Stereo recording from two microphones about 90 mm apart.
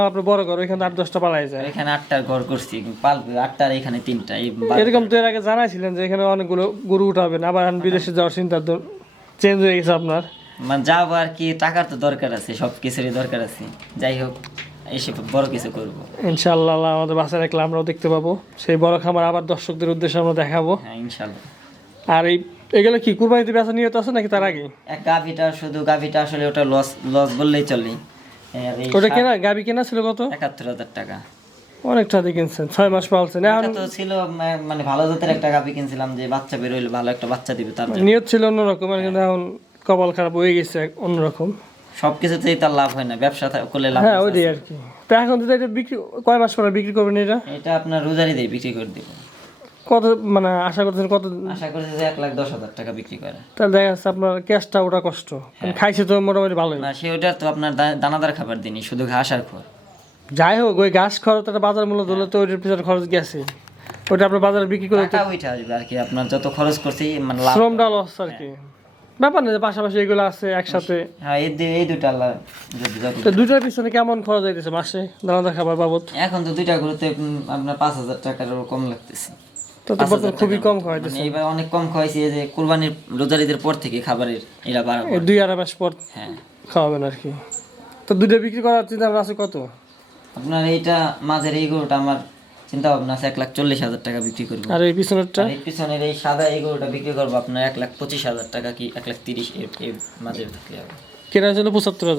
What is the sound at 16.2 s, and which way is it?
A man's voice, 15° left (ahead or behind).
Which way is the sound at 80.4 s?
20° left (ahead or behind).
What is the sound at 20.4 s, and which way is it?
Speech, 10° left (ahead or behind).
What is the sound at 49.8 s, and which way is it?
Speech, 25° left (ahead or behind).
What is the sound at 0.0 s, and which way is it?
A man's voice, 20° left (ahead or behind).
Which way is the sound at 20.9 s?
5° right (ahead or behind).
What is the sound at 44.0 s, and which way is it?
Speech, 30° left (ahead or behind).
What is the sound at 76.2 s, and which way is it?
A man's voice, 5° left (ahead or behind).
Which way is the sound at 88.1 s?
25° left (ahead or behind).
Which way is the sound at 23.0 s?
20° left (ahead or behind).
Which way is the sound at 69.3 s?
10° left (ahead or behind).